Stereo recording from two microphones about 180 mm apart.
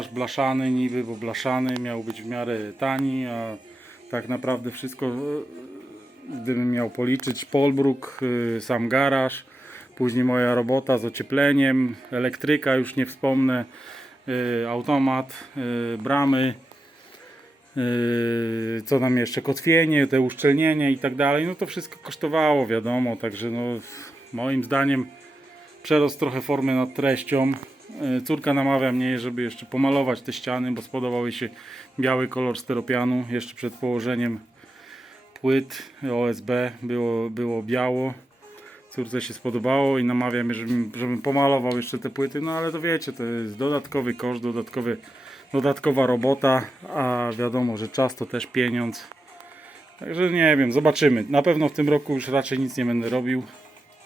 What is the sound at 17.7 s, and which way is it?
Speech, 25° left (ahead or behind).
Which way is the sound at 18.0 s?
25° left (ahead or behind).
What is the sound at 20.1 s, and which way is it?
Speech, 10° right (ahead or behind).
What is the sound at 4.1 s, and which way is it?
Speech, 10° left (ahead or behind).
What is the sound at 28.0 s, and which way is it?
Speech, centre (ahead or behind).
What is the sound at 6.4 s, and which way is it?
Speech, 15° left (ahead or behind).